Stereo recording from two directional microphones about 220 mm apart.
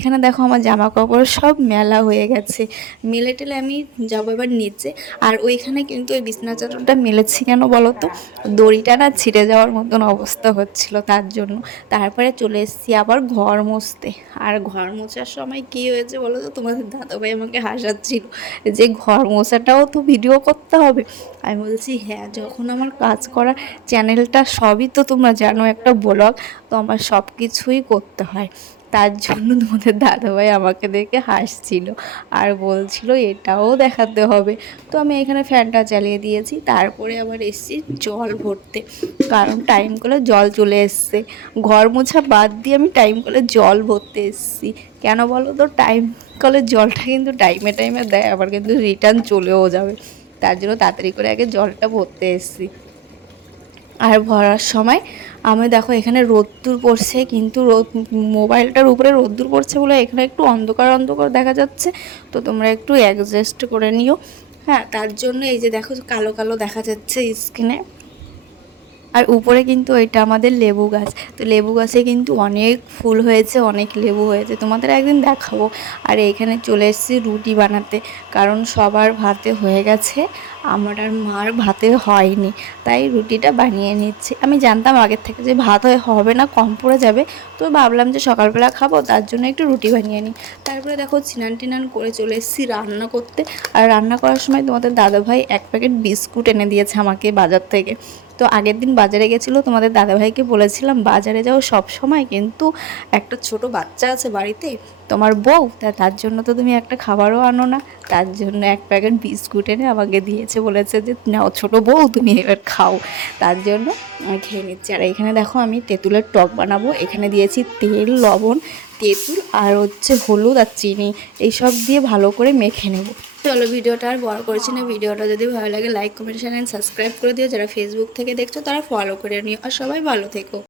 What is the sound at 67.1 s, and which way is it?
A woman's voice, 45° right (ahead or behind).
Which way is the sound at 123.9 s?
Centre (ahead or behind).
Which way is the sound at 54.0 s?
45° right (ahead or behind).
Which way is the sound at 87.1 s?
45° right (ahead or behind).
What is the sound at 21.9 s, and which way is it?
A woman's voice, 50° right (ahead or behind).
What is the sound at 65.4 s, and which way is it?
A woman's voice, 45° right (ahead or behind).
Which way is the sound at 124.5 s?
50° right (ahead or behind).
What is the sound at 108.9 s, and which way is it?
Speech, 45° right (ahead or behind).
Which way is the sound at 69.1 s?
55° right (ahead or behind).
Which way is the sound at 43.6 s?
50° right (ahead or behind).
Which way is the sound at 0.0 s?
50° right (ahead or behind).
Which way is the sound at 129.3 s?
50° right (ahead or behind).